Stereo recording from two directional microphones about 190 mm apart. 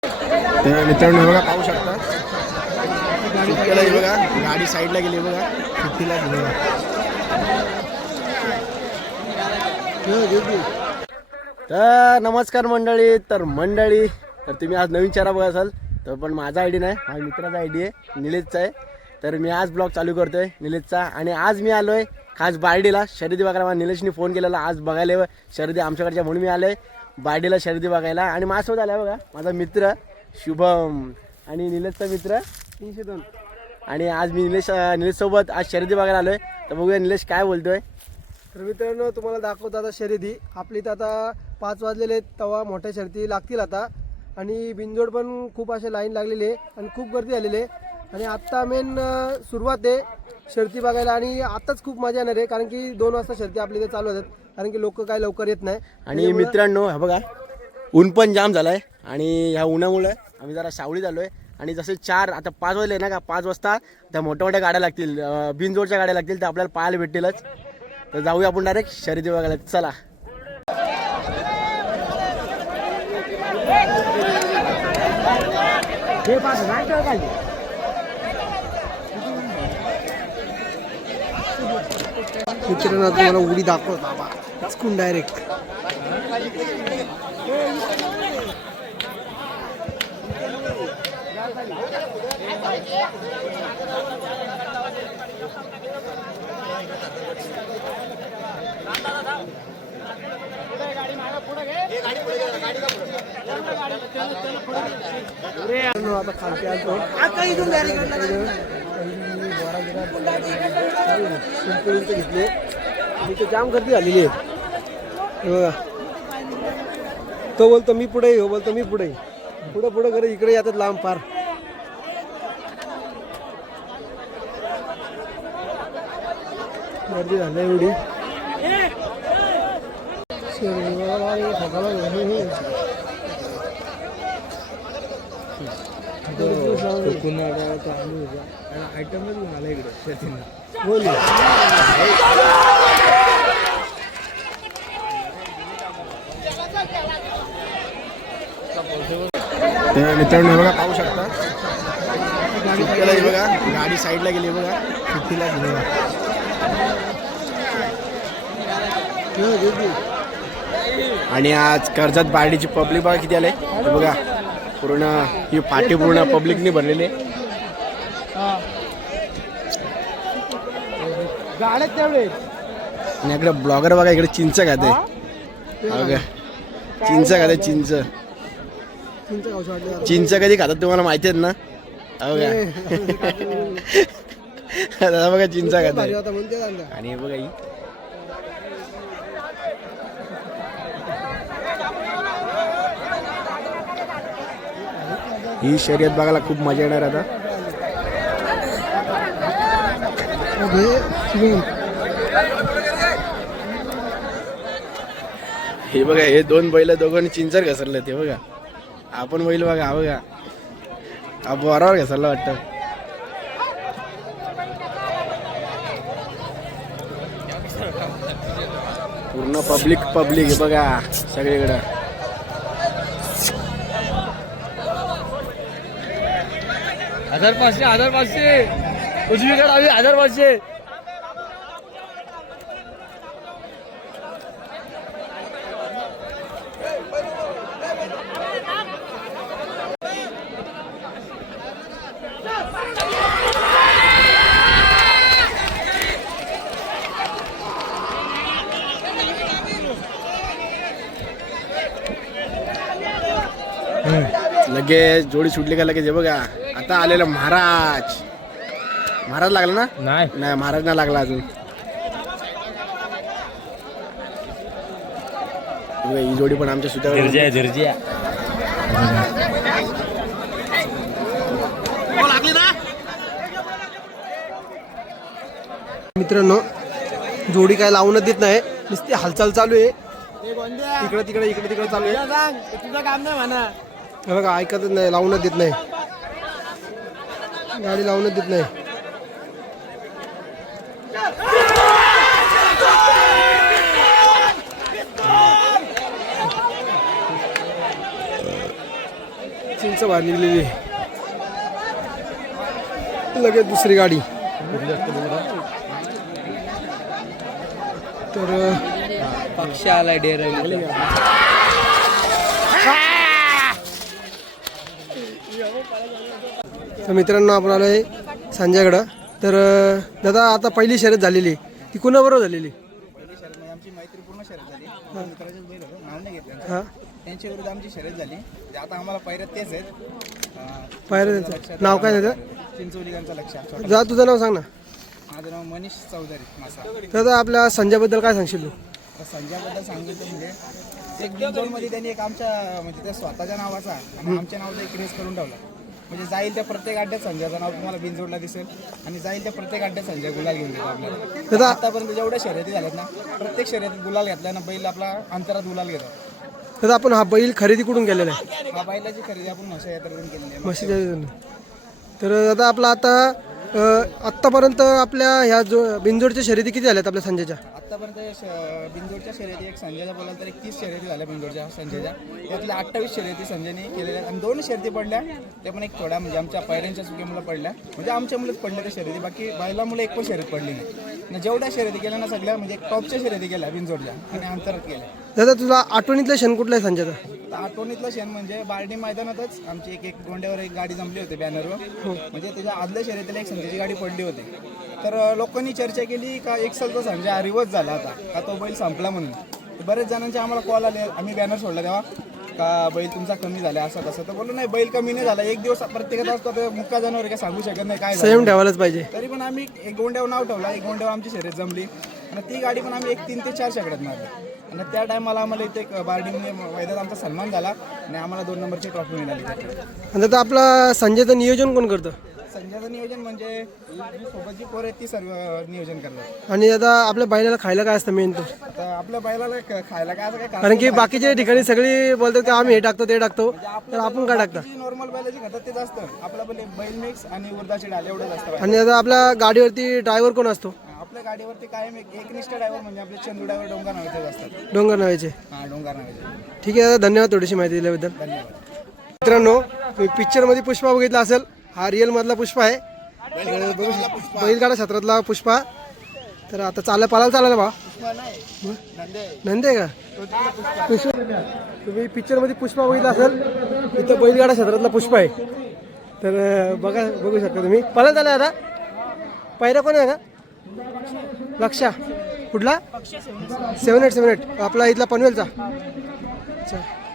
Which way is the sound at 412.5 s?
15° left (ahead or behind).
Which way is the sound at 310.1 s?
40° left (ahead or behind).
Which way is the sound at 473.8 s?
Centre (ahead or behind).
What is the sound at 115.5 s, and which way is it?
A man's voice, centre (ahead or behind).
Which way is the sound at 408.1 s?
Centre (ahead or behind).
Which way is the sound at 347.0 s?
15° left (ahead or behind).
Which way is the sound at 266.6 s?
5° left (ahead or behind).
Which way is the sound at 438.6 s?
Centre (ahead or behind).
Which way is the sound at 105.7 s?
5° left (ahead or behind).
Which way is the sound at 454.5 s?
Centre (ahead or behind).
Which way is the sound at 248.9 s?
45° left (ahead or behind).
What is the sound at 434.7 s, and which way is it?
Speech, 15° left (ahead or behind).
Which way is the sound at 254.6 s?
10° left (ahead or behind).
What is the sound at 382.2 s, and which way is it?
Speech, 25° left (ahead or behind).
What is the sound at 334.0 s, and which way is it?
Speech, centre (ahead or behind).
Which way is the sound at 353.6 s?
25° left (ahead or behind).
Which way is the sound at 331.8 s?
5° left (ahead or behind).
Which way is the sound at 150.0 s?
Centre (ahead or behind).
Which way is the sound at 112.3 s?
55° right (ahead or behind).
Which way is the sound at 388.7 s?
15° left (ahead or behind).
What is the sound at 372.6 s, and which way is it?
Speech, 20° left (ahead or behind).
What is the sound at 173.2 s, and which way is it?
Speech, 20° left (ahead or behind).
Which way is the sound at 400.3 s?
10° left (ahead or behind).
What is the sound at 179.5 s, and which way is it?
Speech, 25° left (ahead or behind).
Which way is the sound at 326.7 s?
5° left (ahead or behind).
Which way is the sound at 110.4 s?
55° right (ahead or behind).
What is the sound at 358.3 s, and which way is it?
Speech, 35° left (ahead or behind).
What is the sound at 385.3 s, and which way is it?
A man's voice, centre (ahead or behind).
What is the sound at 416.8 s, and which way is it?
Speech, 20° left (ahead or behind).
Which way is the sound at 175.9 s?
Centre (ahead or behind).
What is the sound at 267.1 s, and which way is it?
Speech, 45° left (ahead or behind).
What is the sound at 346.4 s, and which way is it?
Speech, 45° left (ahead or behind).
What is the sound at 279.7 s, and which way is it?
Speech, 15° right (ahead or behind).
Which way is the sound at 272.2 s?
15° left (ahead or behind).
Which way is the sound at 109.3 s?
60° right (ahead or behind).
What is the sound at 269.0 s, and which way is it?
Speech, 5° left (ahead or behind).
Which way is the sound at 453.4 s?
50° left (ahead or behind).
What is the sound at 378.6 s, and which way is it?
Speech, 15° left (ahead or behind).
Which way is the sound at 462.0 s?
10° left (ahead or behind).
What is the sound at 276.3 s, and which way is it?
Speech, 10° left (ahead or behind).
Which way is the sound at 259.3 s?
15° left (ahead or behind).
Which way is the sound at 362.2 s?
Centre (ahead or behind).